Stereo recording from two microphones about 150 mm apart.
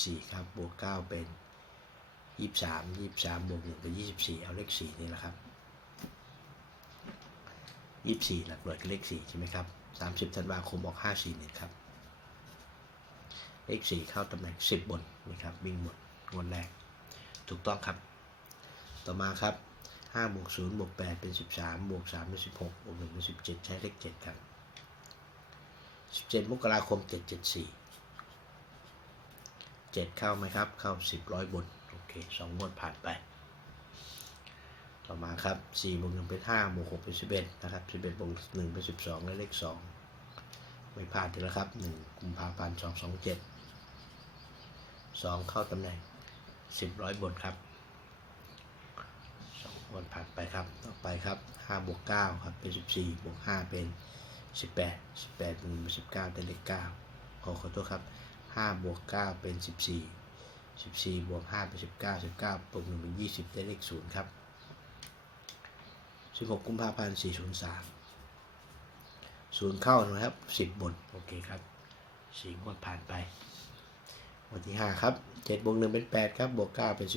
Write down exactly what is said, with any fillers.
สี่ครับบวกเก้าเป็นยี่สิบสาม ยี่สิบสามบวกหนึ่งเป็นยี่สิบสี่เอาเลขสี่นี่แหละครับยี่สิบสี่หลักหน่วยคือเลขสี่ใช่ไหมครับสามสิบธันวาคมออกห้าสี่หนึ่งครับเลขสี่เข้าตำแหน่งสิบบนนะครับวิ่งหมดงวดแรกถูกต้องครับต่อมาครับห้าบวกศูนย์บวกแปดเป็นสิบสามบวกสามเป็นสิบหกบวกหนึ่งเป็นสิบเจ็ดใช้เลขเจ็ดครับสิบเจ็ดมกราคมเจ็ดเจ็ดสี่เจ็ดเข้าไหมครับเข้าสิบร้อยบนโอเคสองงวดผ่านไปต่อมาครับสี่บวกหนึ่งเป็นห้าบวกหกเป็นสิบเอ็ดนะครับสิบเอ็ดบวกหนึ่งเป็นสิบสองและเลขสองไม่พลาดเลยแล้วครับหนึ่งกุมภาพันธ์สองสองเจ็ดสองเข้าตำแหน่งสิบร้อยบนครับสองงวดผ่านไปครับต่อไปครับห้าบวกเก้าครับเป็นสิบสี่บวกห้าเป็นสิบแปด สิบแปดบวกหนึ่งเป็นสิบเก้าได้เลขเก้าขอขอโทษครับห้าบวกเก้าเป็นสิบสี่ สิบสี่บวกห้าเป็นสิบเก้า สิบเก้าบวกหนึ่งเป็นยี่สิบได้เลขศูนย์ครับสิบหกกุมภาพันธ์สี่ศูนย์สามศูนย์เข้านะครับสิบบนโอเคครับสี่งวดผ่านไปวันที่ห้าครับเจ็ดบวกหนึ่งเป็นแปดครับบวกเก้าเป็นสิ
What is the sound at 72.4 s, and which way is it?
Speech, 10° left (ahead or behind).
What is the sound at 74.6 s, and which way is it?
Speech, 25° left (ahead or behind).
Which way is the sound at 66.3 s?
30° left (ahead or behind).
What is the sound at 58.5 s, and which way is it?
Speech, 25° left (ahead or behind).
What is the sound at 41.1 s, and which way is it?
Speech, 25° left (ahead or behind).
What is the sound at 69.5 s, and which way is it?
Speech, 30° left (ahead or behind).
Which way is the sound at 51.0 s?
25° left (ahead or behind).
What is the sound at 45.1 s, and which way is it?
Speech, 30° left (ahead or behind).